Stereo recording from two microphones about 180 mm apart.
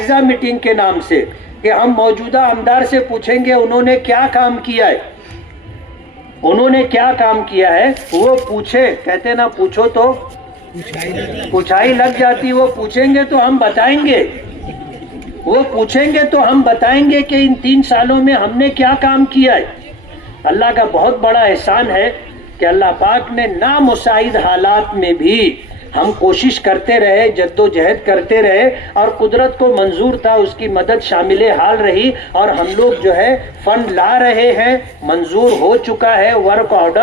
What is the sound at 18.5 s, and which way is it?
Speech, 65° left (ahead or behind).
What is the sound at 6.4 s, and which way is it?
Speech, 65° left (ahead or behind).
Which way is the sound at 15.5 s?
65° left (ahead or behind).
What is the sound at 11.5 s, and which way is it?
Speech, 60° left (ahead or behind).